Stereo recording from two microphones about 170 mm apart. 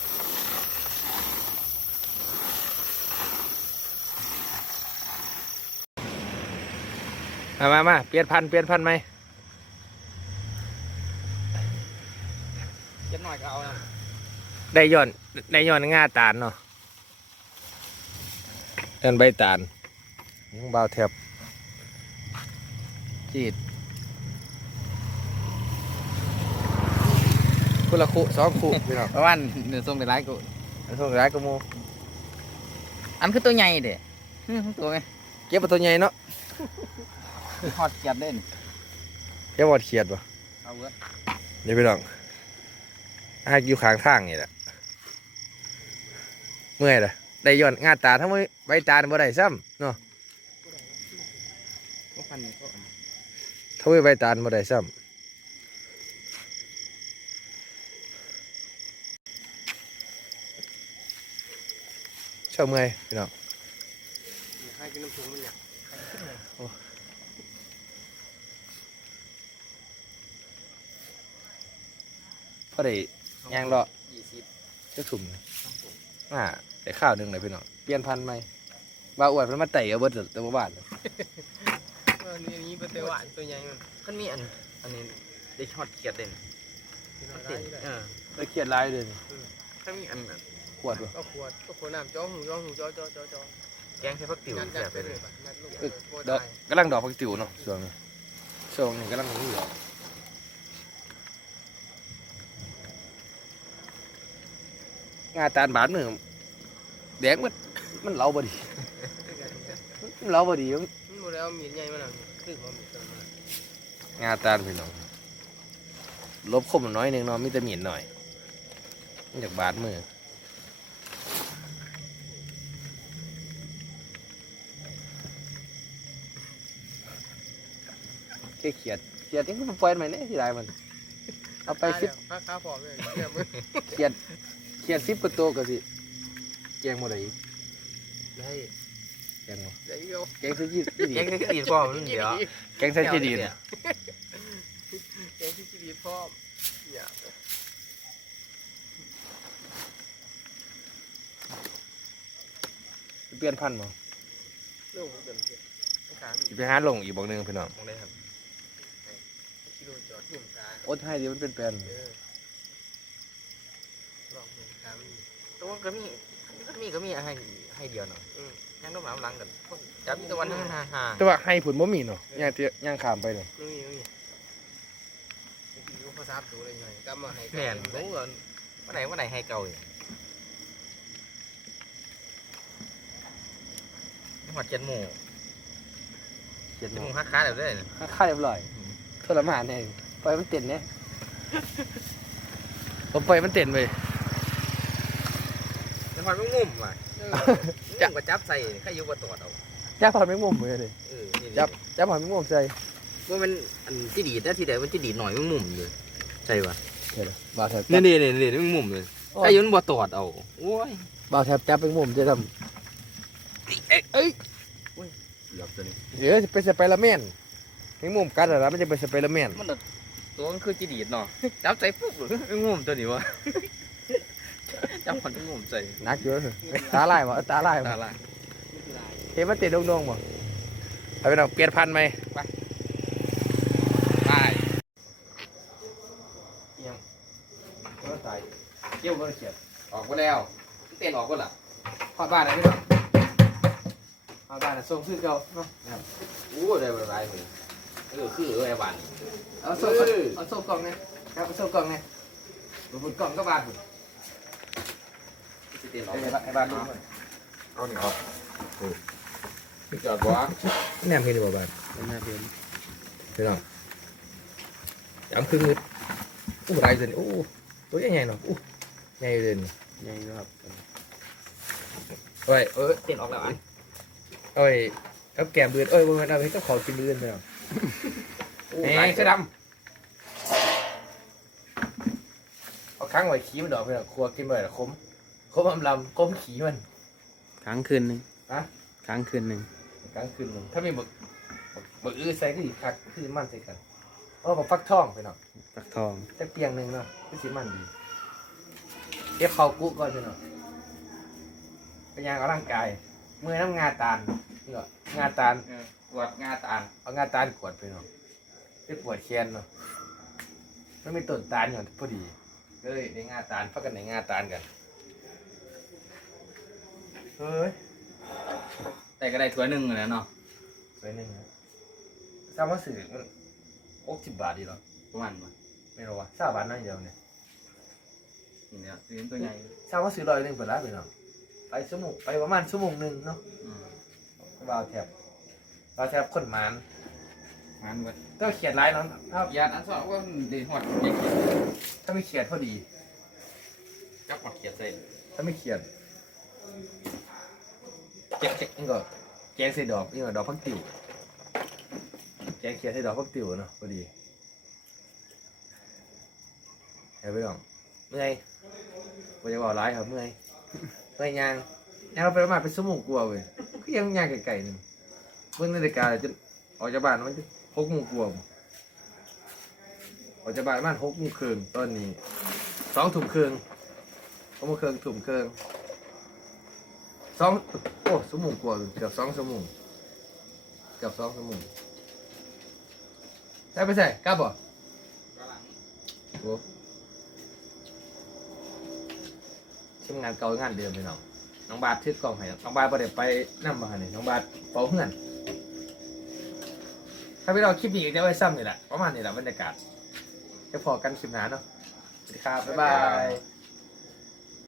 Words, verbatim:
มามามาเปลี่ยนพันเปลี่ยนพันไหมเปลี่ยนหน่อยก็เอานะได้ย้อนได้ย้อนง่าตาลเนาะเดินใบตาลเบาแทบจีดคู่ละคู่สองคู่พี่น้องประมาณหนึ่งส้มในร้ายกูส้มในร้ายกูมูอันคือตัวใหญ่เด้ตัวไงเก็บตัวใหญ่เนาะหอดเขียดเล่นเก็บหอดเขียดป่ะเอาเว้ยเดี๋ยวพี่น้องให้อยู่ข้างทางนี่แหละเมื่อยเลยได้ย้อนงาตาทั้งใบตาลบ่ได้ซ้ำเนาะทั้งใบตาลบ่ได้ซ้ำเช่าเมื่อยพี่น้องให้กินน้ำผึ้งมันเนี่ยพอได้ย่างรอจะถุ่มอ่าแต่ข้าวหนึ่งเลยพี่น้องเปลี่ยนพันธุ์ไหมบ้าอวดมันมาไต่เอาเบิดแต่บ้านเลยเออนี่นี้เป็นตัวหวานตัวใหญ่มันขั้นมีอันอันนี้ได้ทอดเขียดเด่นเออได้เขียดลายเด่นถ้ามีอันขวดวะก็ขวดก็ขวดน้ำจ้อหูจ้อหูจ้อจ้อจ้อจ้อแกงใช้ผักติ๋วแซ่บไปเลยดอกกำลังดอกผักติ๋วเนาะช่วงนี้ช่วงนี้กำลังรู้อยู่งาตาลบานหนึ่งแดงมันมันเล้าบดีมันเล้าบดีมันหมดแล้วมีใหญ่มากคือมันมีตัวงาตาลพี่น้องลบคมน้อยนึงเนาะมีแต่หมิ่นหน่อยมันจากบาดมือเขียดเขียดนี่ก็ปล่อยมันเนี่ยที่ไรมันเอาไปสิบข้าวผอมเลยเขียดเขียดสิบกว่าตัวก็สิแกงหมดเลยได้แกงหมดแกงใส่จีดีแกงใส่จีดีพ่อมันเดี๋ยวแกงใส่จีดีเนี่ยแกงใส่จีดีพ่อเนี่ยเปลี่ยนพันธุ์มั้งไปหาลงอีกบอกหนึ่งพี่น้องโอ้ไทยเดี๋ยวมันเป็นแปลนตัวก็มีก็มีก็มีให้ให้เดียวเนาะยังต้องหาหลังกันจับตะวันห่างห่างแต่ว่าให้ผุนบ่มีเนาะย่างเตี้ยย่างขามไปเลยไม่มีไม่มีพี่ก็ภาษาตัวอะไรไงก็มาให้แผ่นรู้เงินวันไหนวันไหนให้เก่าอย่างหอดเจ็ดโมงเจ็ดโมงค้าค้าเดี๋ยวได้ค้าค้าเรียบร้อยทรมานเองปล่อยมันเต้นเนี่ยผมปล่อยมันเต้นไปแต่พอไม่งุ่มว่ะจับกับจับใส่แค่ยุบกับตัวเอาจับพอไม่งุ่มเลยจับจับพอไม่งุ่มใส่ว่ามันอันที่ดีแต่ที่ไหนมันที่ดีหน่อยไม่งุ่มเลยใช่ป่ะใช่เลยบ่าวแทบนี่นี่นี่นี่ไม่งุ่มเลยแค่ยุบกับตัวเอาโอ้ยบ่าวแทบจับไปงุ่มจะทำเอ้ยเดี๋ยวจะไปใส่ไปละเม่น ไอ้มุมกัดอะไรมันจะเป็นสไปเดอร์แมนมันตัวมันคือจีดีดเนาะจับใส่ปุ๊บหรือไอ้มุมตัวนี้วะจับคนไอ้มุมใส่นักเยอะตาลายวะตาลายวะเห็นมันติดดงๆบ่เอาไปหน่อยเปลี่ยนพันไหมไปไปยังก็ตายเกี่ยวก็เฉียดออกก็แล้วเต้นออกก็หลับพอบ้านอะไรพี่น้องพอบ้านส่งซื้อเก่าเนาะโอ้ได้เป็นไรเลยเออคือไอ้บ้านเอาโซ่เอาโซ่กล่องเนี่ยครับเอาโซ่กล่องเนี่ยบุญกล่องก็บ้านบุญเต้นออกไอ้บ้านนู้นเอาหนิครับจอดวะแนมขึ้นดีกว่าบ้านแนมขึ้นพี่น้องจำครึ่งนิดอู้ไรสิอู้ตัวใหญ่ๆหน่อยอู้ใหญ่เลยใหญ่ครับเอ้ยเออเต้นออกแล้วอ่ะเอ้ยเอาแกมเดือดเอ้ยวันนั้นให้เจ้าของกินเดือดเลยเฮ้ยเสื้อดำเอาค้างไว้ขี้มันดอกไปหน่อยครัวกินไปหน่อยคมคมลำลำคมขี้มันค้างคืนนึงฮะค้างคืนนึงค้างคืนนึงถ้ามีบึกบึกอื้อใส่ก็อีกคักคือมันใส่กันอ๋อบอกฟักทองไปหน่อยฟักทองจะเปียงหนึ่งเนาะคือสีมันดีเก็บเขากุ๊กก่อนไปหน่อยเป็นยังเอาร่างกายมือน้ำงาตาลนี่ก็งาตาลกวดงาตาลเอางาตาลกวดไปหน่อยได้ปวดเชียนเนาะไม่มีต้นตาลอย่างพอดีเลยในงาตาลพักกันในงาตาลกันเฮ้ยแต่ก็ได้ถ้วยหนึ่งเลยเนาะถ้วยหนึ่งนะซามาสื่อมันหกสิบบาทดีหรอประมาณมั้ยไม่รู้ว่าซาบาทน้อยเดียวเนี่ยนี่เนี่ยซื้อตัวใหญ่ซามาสื่อร้อยหนึ่งเปิดร้านไปเนาะไปชั่วโมงไปประมาณชั่วโมงหนึ่งเนาะวาวแถบวาวแถบคนมันมันเว้ยก็เขียนลายเนาะครับยาอันสองว่าดีหดยังเขียนถ้าไม่เขียนพอดีจับหดเขียนเส้นถ้าไม่เขียนแกงนี่ก็แกงใส่ดอกนี่ก็ดอกพักติ๋วแกงเขียนใส่ดอกพักติ๋วเนาะพอดีเห็นไหมน้องเมื่อยวันจะบอกร้ายครับเมื่อยเมื่อยยางยางเราไปประมาณเป็นชั่วโมงกว่าเลยก็ยังยางไก่ๆหนึ่งเมื่อนาฬิกาจะออกจากบ้านมันจะหกโมงกว่าออกจากบ้านมันหกโมงครึ่งตอนนี้สองถุ่มครึ่งหกโมงครึ่งถุ่มครึ่งสองโอ้ชั่วโมงกว่าเกือบสองชั่วโมงเกือบสองชั่วโมงใช่ไปใช่กลับบ่โอ้ทีมงานเก่างานเดิมไปน้องน้องบาทถือกล่องให้น้องบาทประเดี๋ยวไปนั่งมาเนี่ยน้องบาทเป่าเพื่อนถ้าไปเราคลิปนี้ก็จะไว้ซ้ำนี่แหละประมาณนี้แหละบรรยากาศจะพอกันคลิปหน้าเนาะสวัสดีครับบ๊ายบาย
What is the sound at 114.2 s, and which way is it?
Speech, centre (ahead or behind).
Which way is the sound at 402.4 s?
5° left (ahead or behind).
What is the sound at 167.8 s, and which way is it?
Speech, 5° left (ahead or behind).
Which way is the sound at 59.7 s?
5° right (ahead or behind).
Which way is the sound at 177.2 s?
5° left (ahead or behind).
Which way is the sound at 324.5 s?
Centre (ahead or behind).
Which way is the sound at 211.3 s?
30° right (ahead or behind).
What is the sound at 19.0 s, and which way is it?
Speech, 40° left (ahead or behind).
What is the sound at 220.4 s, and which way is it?
Speech, 15° left (ahead or behind).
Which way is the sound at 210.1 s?
Centre (ahead or behind).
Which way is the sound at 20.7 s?
15° left (ahead or behind).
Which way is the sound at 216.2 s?
25° right (ahead or behind).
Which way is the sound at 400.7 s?
15° left (ahead or behind).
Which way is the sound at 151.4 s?
20° right (ahead or behind).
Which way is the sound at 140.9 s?
25° left (ahead or behind).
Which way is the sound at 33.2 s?
5° left (ahead or behind).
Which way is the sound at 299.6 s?
10° left (ahead or behind).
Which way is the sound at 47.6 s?
10° left (ahead or behind).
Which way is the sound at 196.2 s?
15° left (ahead or behind).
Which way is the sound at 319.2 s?
10° right (ahead or behind).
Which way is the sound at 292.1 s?
35° left (ahead or behind).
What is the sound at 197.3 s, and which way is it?
Speech, centre (ahead or behind).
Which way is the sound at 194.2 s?
30° left (ahead or behind).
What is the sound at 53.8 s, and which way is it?
Speech, 15° left (ahead or behind).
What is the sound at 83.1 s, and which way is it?
Speech, 30° left (ahead or behind).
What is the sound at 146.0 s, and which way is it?
Cricket, centre (ahead or behind).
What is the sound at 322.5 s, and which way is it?
Speech, centre (ahead or behind).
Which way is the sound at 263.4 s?
70° left (ahead or behind).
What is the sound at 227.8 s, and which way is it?
Speech, 15° left (ahead or behind).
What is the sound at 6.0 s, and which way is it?
Vehicle, 30° left (ahead or behind).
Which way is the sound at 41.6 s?
10° left (ahead or behind).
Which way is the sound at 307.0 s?
20° left (ahead or behind).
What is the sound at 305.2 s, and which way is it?
Speech, 20° left (ahead or behind).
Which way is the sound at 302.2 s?
5° left (ahead or behind).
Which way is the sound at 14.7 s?
10° left (ahead or behind).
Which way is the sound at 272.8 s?
30° left (ahead or behind).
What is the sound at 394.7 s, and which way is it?
Speech, 25° left (ahead or behind).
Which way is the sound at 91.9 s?
20° left (ahead or behind).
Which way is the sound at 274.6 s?
55° left (ahead or behind).